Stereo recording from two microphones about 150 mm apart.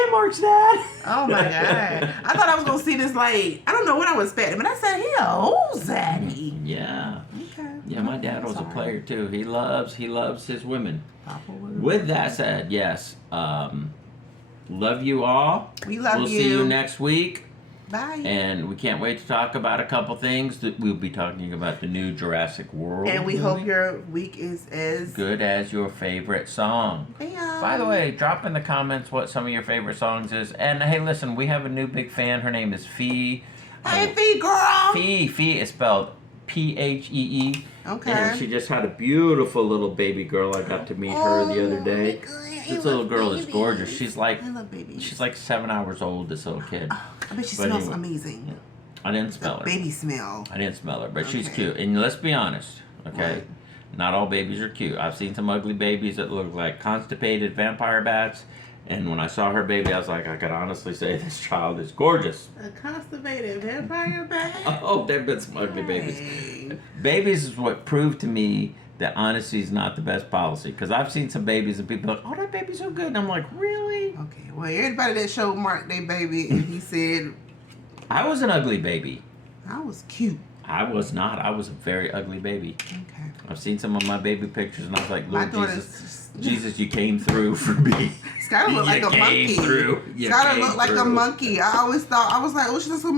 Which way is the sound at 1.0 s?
20° left (ahead or behind).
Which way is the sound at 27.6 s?
30° right (ahead or behind).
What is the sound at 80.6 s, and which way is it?
Speech, 35° right (ahead or behind).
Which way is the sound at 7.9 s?
35° right (ahead or behind).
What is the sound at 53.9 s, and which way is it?
Speech, 35° right (ahead or behind).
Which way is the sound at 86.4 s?
30° right (ahead or behind).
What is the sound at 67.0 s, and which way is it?
Speech, 30° right (ahead or behind).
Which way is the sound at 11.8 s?
40° right (ahead or behind).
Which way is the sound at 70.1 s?
25° right (ahead or behind).